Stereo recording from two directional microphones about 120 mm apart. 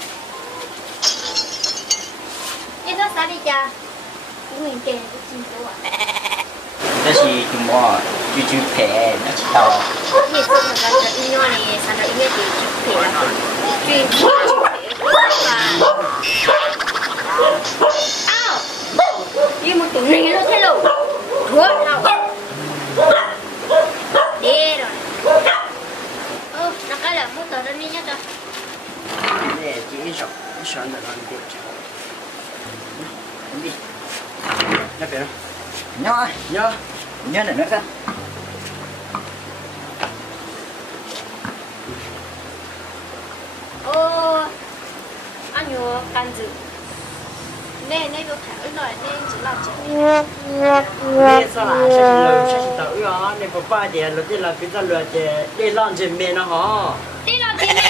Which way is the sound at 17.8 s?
Centre (ahead or behind).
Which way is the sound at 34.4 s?
10° right (ahead or behind).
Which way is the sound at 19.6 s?
15° left (ahead or behind).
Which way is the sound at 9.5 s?
Centre (ahead or behind).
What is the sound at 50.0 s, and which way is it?
Speech, centre (ahead or behind).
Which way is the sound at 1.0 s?
Centre (ahead or behind).